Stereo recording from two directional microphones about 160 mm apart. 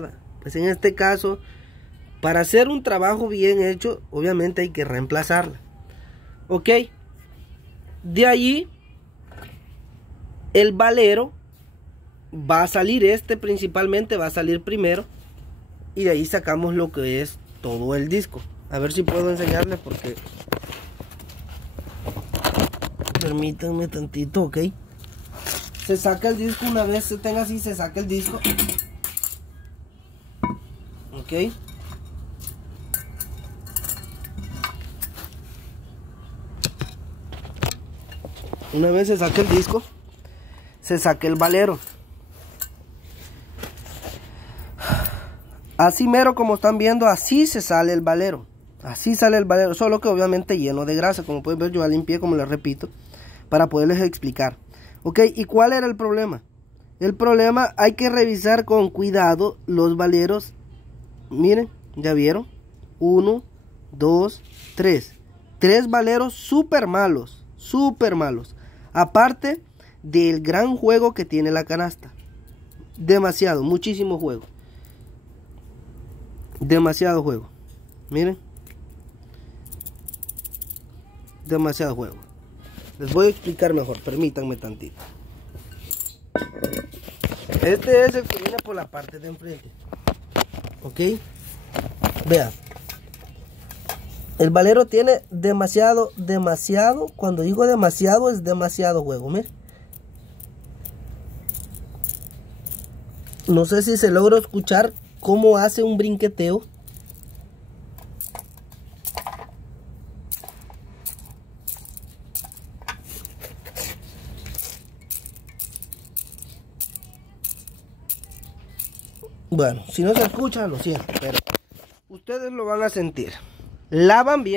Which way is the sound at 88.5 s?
Centre (ahead or behind).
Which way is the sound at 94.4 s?
15° right (ahead or behind).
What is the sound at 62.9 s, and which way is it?
Speech, centre (ahead or behind).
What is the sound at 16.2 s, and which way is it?
Speech, 20° right (ahead or behind).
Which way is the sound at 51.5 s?
10° left (ahead or behind).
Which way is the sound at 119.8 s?
40° right (ahead or behind).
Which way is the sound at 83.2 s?
60° right (ahead or behind).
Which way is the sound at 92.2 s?
20° right (ahead or behind).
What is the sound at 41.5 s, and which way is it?
Speech, 5° left (ahead or behind).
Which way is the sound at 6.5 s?
35° right (ahead or behind).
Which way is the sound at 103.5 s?
20° right (ahead or behind).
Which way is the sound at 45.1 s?
15° left (ahead or behind).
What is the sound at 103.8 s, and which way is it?
Speech, 20° right (ahead or behind).